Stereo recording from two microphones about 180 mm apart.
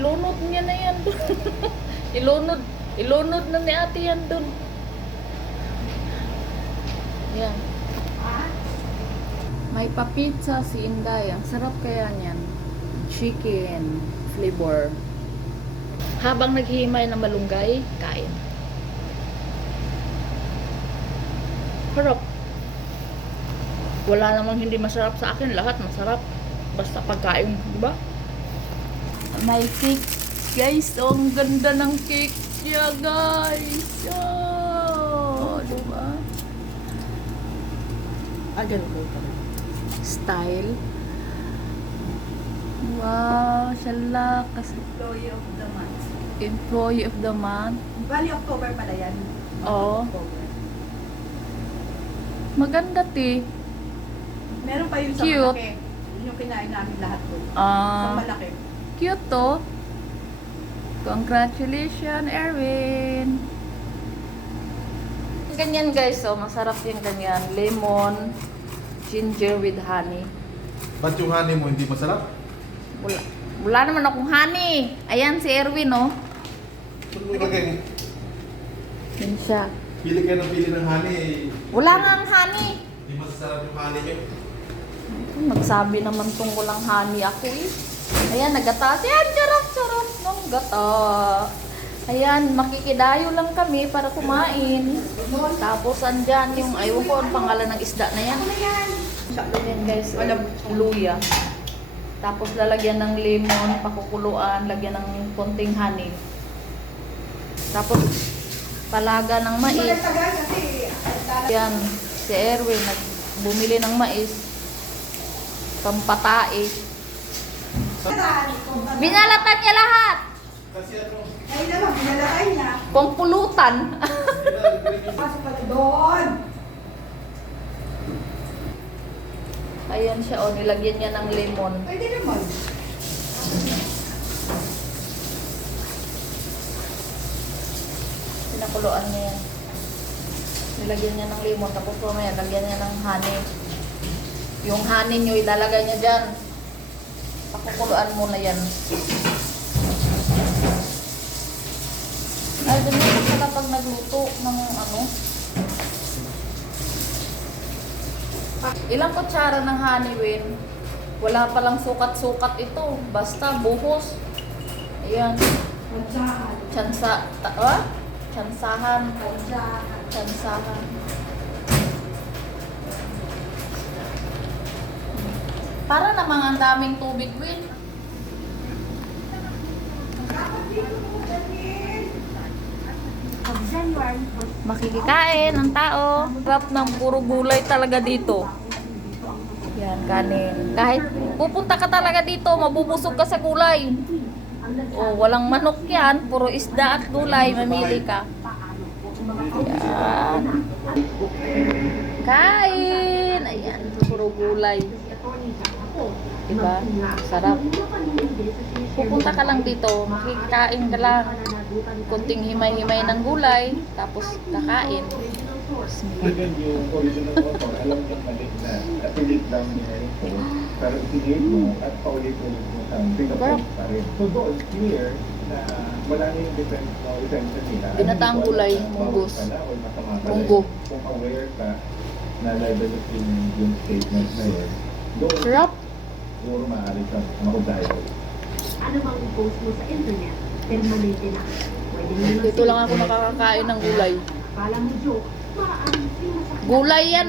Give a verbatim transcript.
Lunod niya na yan dun. ilunod, ilunod na ni ate yan dun. Yan. May pa-pizza si Inday. Ang sarap kaya niyan. Chicken flavor. Habang naghihimay ng malunggay, kain. Sarap. Wala namang hindi masarap sa akin. Lahat masarap. Basta pagkain, di ba? May cake. Guys, oh, ang ganda ng cake niya, guys. Oh, di ba? Ah, ganun ba? Style. Wow, shala. Employee of the month. Employee of the month. Bali, October pala yan. Oo. October. Maganda, te. Meron pa yun sa cute. Malaki. Yun yung kinain namin lahat po. Uh, sa malaki. Cute to. Congratulations, Erwin. Ganyan guys, so masarap yung ganyan. Lemon, ginger with honey. Ba't yung honey mo hindi masarap? Wala. Wala naman akong honey. Ayan si Erwin, oh. Yan siya. Pili kayo ng pili ng honey. Wala nga ang honey. Hindi masasarap yung honey nyo. Nagsabi naman tong walang honey ako eh. Ayan, nagata. Ayan, charap-charap ng gata. Ayan, makikidayo lang kami para kumain. Tapos andyan yung, ayaw ko ang pangalan ng isda na yan. Ayan guys, luya. Tapos lalagyan ng lemon, pakukuluan, lagyan ng konting honey. Tapos palaga ng mais. Yan, si Erwin bumili ng mais. Pampatae. Binalatan niya lahat. Kasi ano? Ay naman, binalatan niya. Pampulutan. Pasok pa doon. Ayan siya, oh, nilagyan niya ng lemon. Pwede naman. Pinakuluan niya yan. Nilagyan niya ng lemon, tapos mamaya lagyan niya ng honey. Yung honey niyo, ilalagay niya dyan. Pakukuluan mo na yan. Ay, dun yung pala pag nagluto ng ano. Ilang kutsara ng honey, Win? Wala palang sukat-sukat ito. Basta buhos. Ayan. Tsansahan. Tsansa. Ah? Tsansahan. Tsansahan. Tsansahan. Para namang ang daming tubig, Win. Makikikain ang tao. Sarap ng puro gulay talaga dito. Yan, kanin. Kahit pupunta ka talaga dito, mabubusog ka sa gulay. O, walang manok yan. Puro isda at gulay. Mamili ka. Yan. Kain. Ayan, puro gulay. Diba? Sarap. Pupunta ka lang dito, makikain ka lang. Kunting himay-himay ng gulay, tapos kakain. Binataang gulay, munggos. Munggo. Sarap. Puro maaari kang makudayo. Ano bang i-post mo sa internet? Permanente na. Dito lang ako makakakain ng gulay. Gulay yan.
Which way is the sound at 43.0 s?
15° right (ahead or behind).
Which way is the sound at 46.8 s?
5° right (ahead or behind).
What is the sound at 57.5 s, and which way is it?
Speech, 5° right (ahead or behind).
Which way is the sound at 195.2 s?
10° right (ahead or behind).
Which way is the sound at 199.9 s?
5° left (ahead or behind).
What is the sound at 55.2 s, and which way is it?
Speech, centre (ahead or behind).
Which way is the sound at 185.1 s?
5° left (ahead or behind).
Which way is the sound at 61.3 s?
5° right (ahead or behind).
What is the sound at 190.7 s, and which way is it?
A woman's voice, 5° right (ahead or behind).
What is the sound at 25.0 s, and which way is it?
A woman's voice, 15° left (ahead or behind).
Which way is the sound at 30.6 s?
35° right (ahead or behind).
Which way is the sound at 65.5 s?
10° right (ahead or behind).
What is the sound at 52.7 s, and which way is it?
Speech, 5° right (ahead or behind).